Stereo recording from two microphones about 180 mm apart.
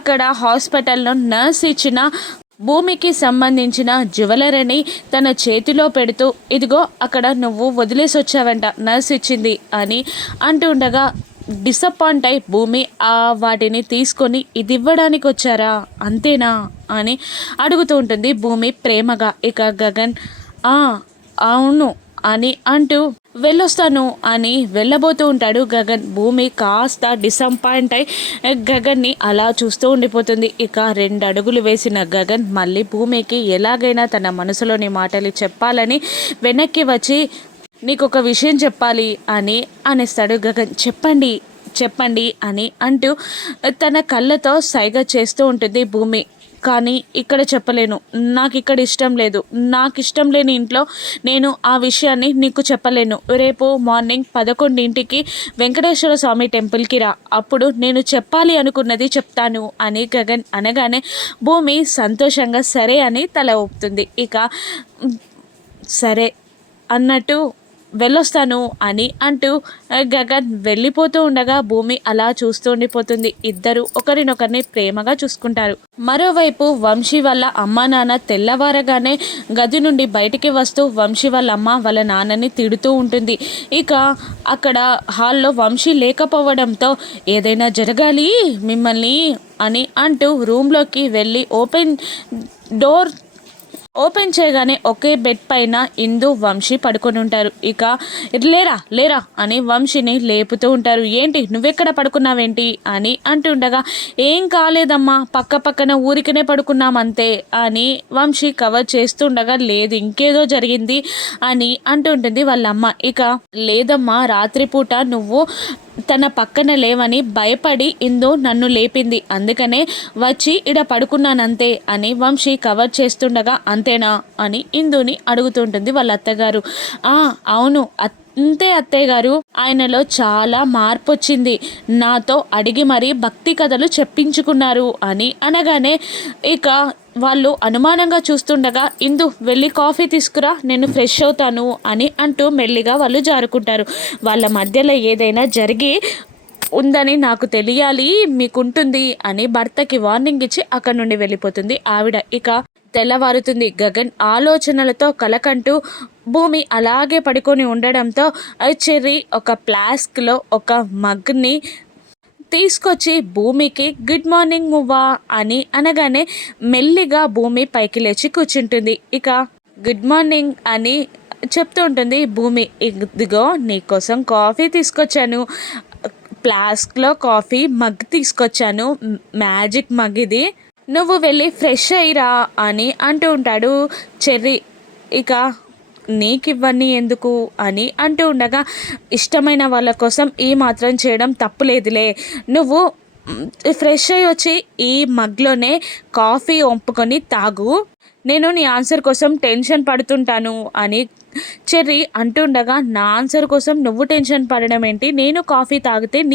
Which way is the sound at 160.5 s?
25° left (ahead or behind).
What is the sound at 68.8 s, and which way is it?
A woman's voice, 25° left (ahead or behind).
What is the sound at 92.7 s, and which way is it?
Speech, 25° left (ahead or behind).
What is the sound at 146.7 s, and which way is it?
Speech, 15° left (ahead or behind).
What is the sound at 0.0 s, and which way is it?
A woman's voice, 20° left (ahead or behind).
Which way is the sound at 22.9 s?
25° left (ahead or behind).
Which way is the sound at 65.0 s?
15° left (ahead or behind).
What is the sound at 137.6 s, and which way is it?
Speech, 25° left (ahead or behind).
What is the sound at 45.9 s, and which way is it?
A woman's voice, 25° left (ahead or behind).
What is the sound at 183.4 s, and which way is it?
Speech, 20° left (ahead or behind).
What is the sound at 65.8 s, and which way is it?
A woman's voice, 25° left (ahead or behind).